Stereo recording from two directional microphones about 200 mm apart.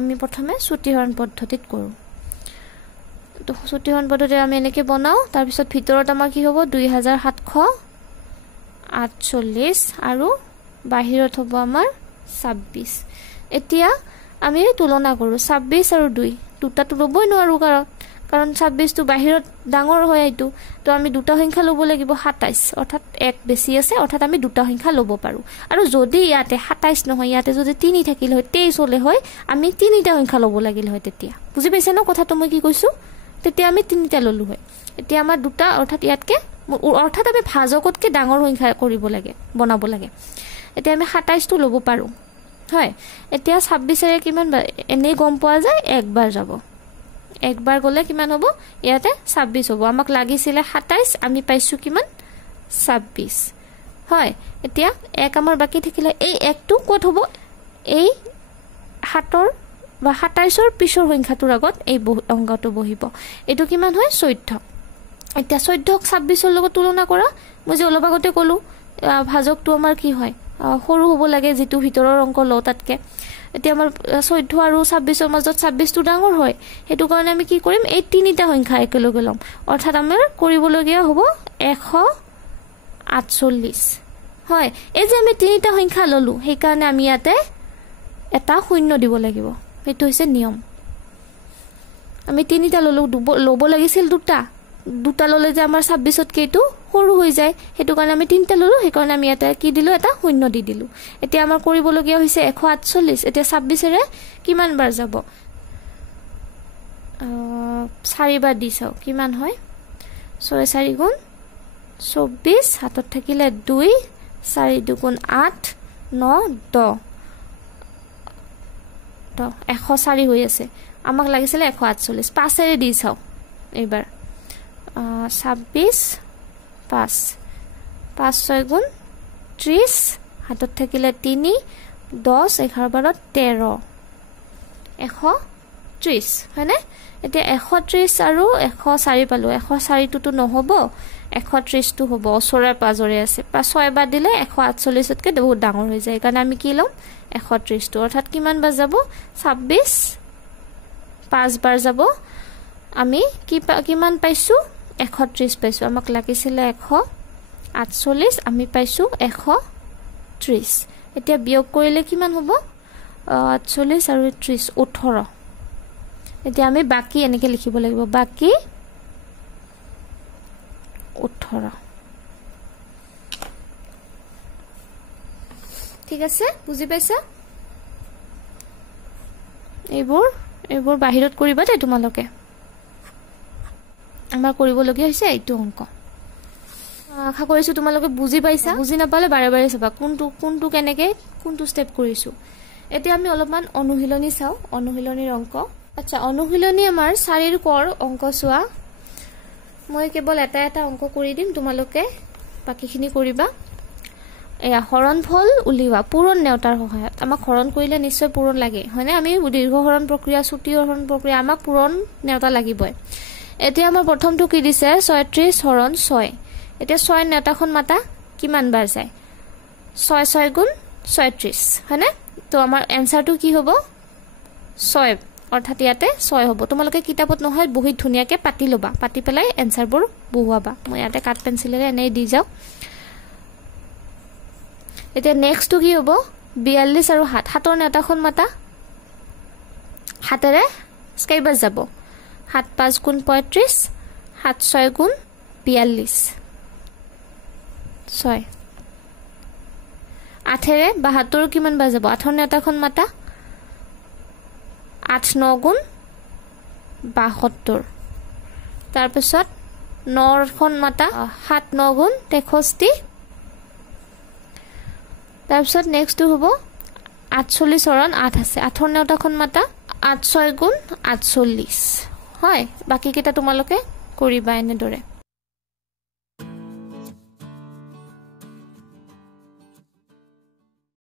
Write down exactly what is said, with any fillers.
আমি প্ৰথমে ছুটিহৰণ পদ্ধতিত কৰো তো ছুটিহৰণ পদ্ধতিত আমি এনেকে বনাও তাৰ পিছত ভিতৰত আমাৰ কি হ'ব দুই হাজাৰ সাতশ আঠচল্লিশ আৰু বাহিৰত হ'ব আমাৰ ছাব্বিশ এতিয়া আমি তুলনা কৰো ছাব্বিশ আৰু দুই দুটা তো লবই নোৱাৰো কাৰণ কাৰণ ছাব্বিশ তো বাহিৰত ডাঙৰ হয় এইটো তো আমি দুটা সংখ্যা লব লাগিব সাতাইশ অৰ্থাৎ এক বেছি আছে অৰ্থাৎ আমি দুটা সংখ্যা লব পাৰো আৰু যদি ইয়াতে সাতাইশ নহয় ইয়াতে যদি তিনি থাকিল হয় তেইশ হলে হয় আমি তিনিটা সংখ্যা লব লাগিল হয় তেতিয়া বুজি পাইছে ন কথাটো মই কি কৈছো তেতিয়া আমি তিনিটা ললো হয় এতিয়া আমাৰ দুটা অৰ্থাৎ ইয়াতকে অৰ্থাৎ আমি ভাজকতকে ডাঙৰ সংখ্যা কৰিব লাগে বনাব লাগে এতিয়া আমি সাতাইশ টো লব পাৰো হয় এতিয়া ছাব্বিশ এৰে কিমান এনে গম পোৱা যায় একবাৰ যাব একবাৰ গলে কিমান হ'ব ইয়াতে ছাব্বিশ হ'ব আমাক লাগিছিলে সাতাইশ আমি পাইছো কিমান ছাব্বিশ হয় এতিয়া এক আমাৰ বাকি থাকিলে এই একটো কত হ'ব এই সাতৰ বা সাতাইশৰ পিছৰ সংখ্যাটোৰ আগত এই অংকটো বহিব এটো কিমান হয় চৈধ্য এতিয়া চৈধ্য ক ছাব্বিশৰ লগত তুলনা কৰা মই যে অলপ আগতে কলো ভাজকটো আমাৰ কি হয় সৰু হ'ব লাগে যেটো ভিতৰৰ অংক ল তাতকে এতিয়া আমাৰ চৈধ্য আৰু ছাব্বিশৰ মাজত ছাব্বিশ টো ডাঙৰ হয় হেতু কাৰণে আমি কি কৰিম এই তিনিটা সংখ্যা একেলগে লম অৰ্থাৎ আমাৰ কৰিবলগীয়া হ'ব এশ আঠচল্লিশ হয় এই যে আমি তিনিটা সংখ্যা ললো সেই কাৰণে আমি ইয়াতে এটা শূন্য দিব লাগিব এটো হৈছে নিয়ম আমি তিনিটা ললো লব লাগিছিল দুটা দুটা ললে যে আমাৰ ছাব্বিশত কেটো সৰু হৈ যায় হেতু কাৰণে আমি তিনটা ললো সেই কাৰণে আমি এটা কি দিলো এটা শূন্য দি দিলো এতিয়া আমাৰ কৰিবলগীয়া হৈছে এশ আঠচল্লিশ এতিয়া ছাব্বিশ এৰে কিমান বাৰ যাব চাৰিবাৰ দিছাও কিমান হয় ছয় চাৰি গুণ চৌব্বিশ হাতত থাকিলে দুই চাৰি দুগুণ আঠ ন দহ তো এশ চাৰি হৈ আছে আমাক লাগিছিল এশ আঠচল্লিশ পাঁচ এৰে দিছাও এইবাৰ ছাব্বিশ পাঁচ পাঁচ ছয় গুণ ত্ৰিশ হাতত থাকিলে তিনি দহ এঘাৰ বাৰত তেৰ এশ ত্ৰিশ হয়নে এতিয়া এশ ত্ৰিশ আৰু এশ চাৰি পালো এশ চাৰিটোতো নহব এশ ত্ৰিশ টো হ'ব ওচৰে পাজৰে আছে পাঁচ ছয় বাৰ দিলে এশ আঠচল্লিশতকে বহুত ডাঙৰ হৈ যায় কাৰণ আমি কি লম এশ ত্ৰিশ টো অৰ্থাৎ কিমান বাৰ যাব ছাব্বিশ পাঁচ বাৰ যাব আমি কি কিমান পাইছো এশ ত্ৰিশ পাইছো আমাক লাগিছিল এশ আঠচল্লিশ আমি পাইছো এশ ত্ৰিশ এতিয়া বিয়োগ কৰিলে কিমান হ'ব আঠচল্লিশ আৰু ত্ৰিশ ওঠৰ এতিয়া আমি বাকি এনেকে লিখিব লাগিব বাকি ওঠৰ ঠিক আছে বুজি পাইছা এইবোৰ এইবোৰ বাহিৰত কৰিবা দে তোমালোকে আমাৰ কৰিবলগীয়া হৈছে এইটো অংক আশা কৰিছো তোমালোকে বুজি পাইছা বুজি নাপালে বাৰে বাৰে চাবা কোনটো কোনটো কেনেকে কোনটো স্টেপ কৰিছো এতিয়া আমি অলপমান অনুশীলনী চাও অনুশীলনীৰ অংক আচ্ছা অনুশীলনী আমাৰ চাৰিৰ কৰ অংক চোৱা মই কেৱল এটা এটা অংক কৰি দিম তোমালোকে বাকিখিনি কৰিবা এয়া হৰণফল উলিওৱা পূৰণ নেউতাৰ সহায়ত আমাক হৰণ কৰিলে নিশ্চয় পূৰণ লাগে হয়নে আমি দীৰ্ঘ হৰণ প্ৰক্ৰিয়া ছুটি হৰণ প্ৰক্ৰিয়া আমাক পূৰণ নেউতা লাগিবই এতিয়া আমাৰ প্ৰথমটো কি দিছে ছয়ত্ৰিশ হৰণ ছয় এতিয়া ছয় নেউতাখন মাতা কিমান বাৰ যায় ছয় ছয় গুণ ছয়ত্ৰিশ হয়নে তো আমাৰ এনসাৰটো কি হ'ব ছয় অৰ্থাৎ ইয়াতে ছয় হ'ব তোমালোকে কিতাপত নহয় বহুত ধুনিয়াকে পাতি লবা পাতি পেলাই এনসাৰবোৰ বহুৱাবা মই ইয়াতে কাট পেন্সিলেৰে এনে দি যাও এতিয়া নেক্সটটো কি হ'ব বিয়াল্লিশ আৰু সাত হাতৰ নেউতাখন মাতা হাতেৰে স্কেইবাৰ যাব সাত পাঁচ গুণ পঁয়ত্ৰিশ সাত ছয় গুণ বিয়াল্লিশ ছয় আঠেৰে বাহাত্তৰ কিমান বাৰ যাব আঠৰ নেউতাখন মাতা আঠ ন গুণ বাসত্তৰ তাৰ পিছত নৰখন মাতা সাত ন গুণ তেষষ্ঠি তাৰ পিছত নেক্সটটো হ'ব আঠচল্লিশ হৰণ আঠ আছে আঠৰ নেউতাখন মাতা আঠ ছয় গুণ আঠচল্লিশ হয় বাকি কেইটা তোমালোকে কৰিবা এনেদৰে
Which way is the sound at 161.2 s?
60° left (ahead or behind).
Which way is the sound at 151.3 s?
60° left (ahead or behind).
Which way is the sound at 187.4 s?
55° left (ahead or behind).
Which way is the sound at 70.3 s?
60° left (ahead or behind).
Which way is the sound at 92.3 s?
60° left (ahead or behind).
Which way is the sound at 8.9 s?
60° left (ahead or behind).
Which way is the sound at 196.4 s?
45° left (ahead or behind).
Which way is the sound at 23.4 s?
60° left (ahead or behind).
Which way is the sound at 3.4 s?
60° left (ahead or behind).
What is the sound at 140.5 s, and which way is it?
A woman's voice, 60° left (ahead or behind).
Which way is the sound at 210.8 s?
55° left (ahead or behind).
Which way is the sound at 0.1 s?
55° left (ahead or behind).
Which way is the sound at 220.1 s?
55° left (ahead or behind).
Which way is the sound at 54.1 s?
60° left (ahead or behind).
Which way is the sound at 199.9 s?
45° left (ahead or behind).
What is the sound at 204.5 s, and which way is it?
A woman's voice, 50° left (ahead or behind).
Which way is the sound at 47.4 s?
60° left (ahead or behind).